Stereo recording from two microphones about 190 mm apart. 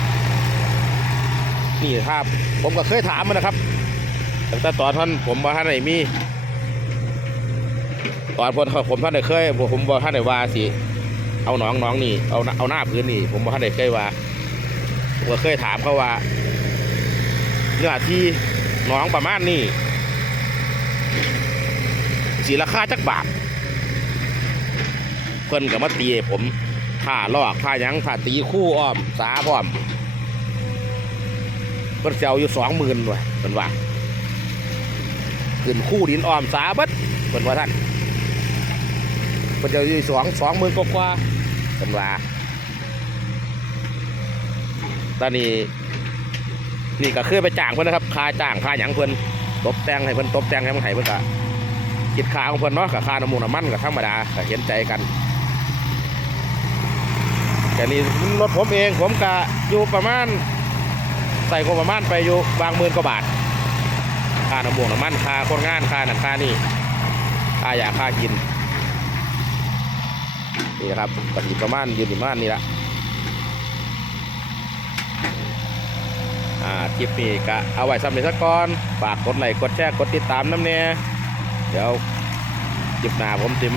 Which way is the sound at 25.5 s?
10° right (ahead or behind).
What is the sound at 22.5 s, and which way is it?
Speech, 5° right (ahead or behind).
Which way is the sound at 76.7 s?
5° right (ahead or behind).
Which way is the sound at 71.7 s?
15° right (ahead or behind).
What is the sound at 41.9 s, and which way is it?
Speech, 15° right (ahead or behind).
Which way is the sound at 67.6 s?
10° right (ahead or behind).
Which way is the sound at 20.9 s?
45° left (ahead or behind).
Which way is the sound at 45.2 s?
10° right (ahead or behind).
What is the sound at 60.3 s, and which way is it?
Vehicle, 10° left (ahead or behind).